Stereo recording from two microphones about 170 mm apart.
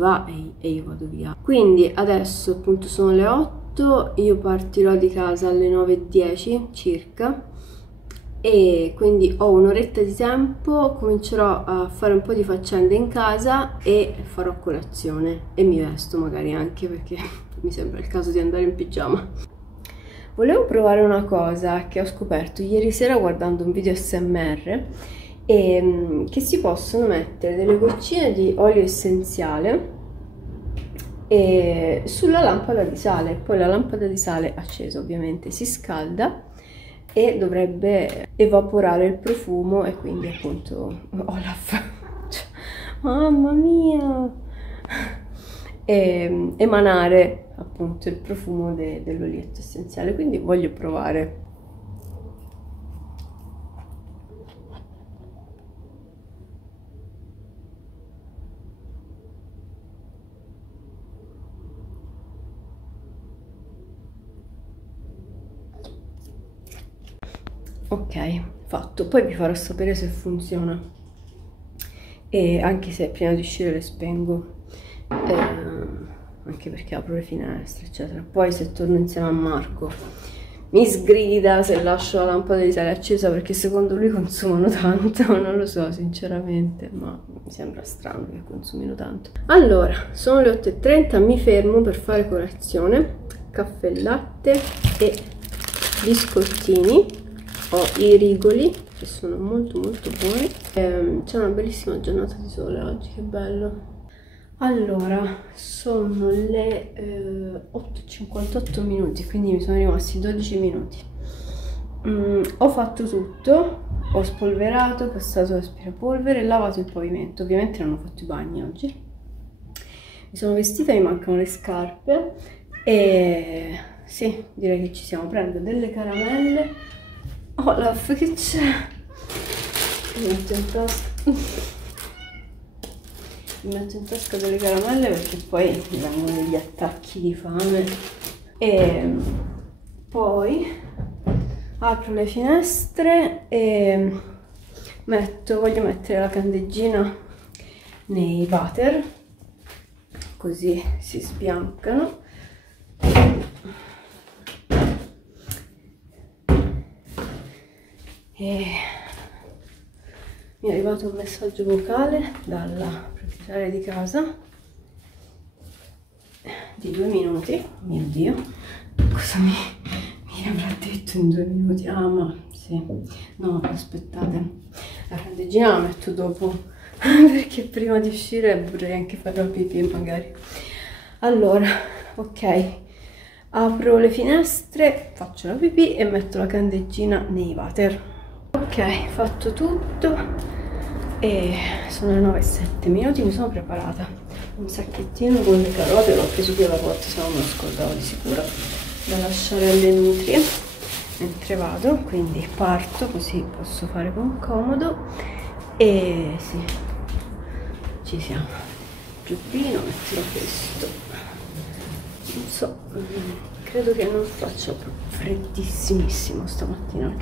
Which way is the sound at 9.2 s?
5° right (ahead or behind).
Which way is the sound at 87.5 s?
10° right (ahead or behind).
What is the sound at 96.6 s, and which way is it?
A woman's voice, 5° right (ahead or behind).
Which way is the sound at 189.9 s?
5° right (ahead or behind).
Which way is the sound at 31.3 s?
15° right (ahead or behind).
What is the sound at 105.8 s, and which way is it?
Speech, 35° right (ahead or behind).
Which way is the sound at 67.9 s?
Centre (ahead or behind).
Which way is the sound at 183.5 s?
15° right (ahead or behind).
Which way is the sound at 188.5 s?
Centre (ahead or behind).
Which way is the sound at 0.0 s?
5° right (ahead or behind).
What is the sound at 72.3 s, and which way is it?
Speech, 10° right (ahead or behind).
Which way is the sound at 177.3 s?
10° right (ahead or behind).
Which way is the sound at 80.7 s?
15° right (ahead or behind).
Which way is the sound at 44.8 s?
Centre (ahead or behind).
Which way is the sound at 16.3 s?
Centre (ahead or behind).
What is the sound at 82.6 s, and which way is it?
Speech, 10° right (ahead or behind).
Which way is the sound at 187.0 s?
20° right (ahead or behind).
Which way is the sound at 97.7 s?
15° right (ahead or behind).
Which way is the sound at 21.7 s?
5° right (ahead or behind).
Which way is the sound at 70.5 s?
20° right (ahead or behind).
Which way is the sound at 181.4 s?
15° right (ahead or behind).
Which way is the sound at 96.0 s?
15° right (ahead or behind).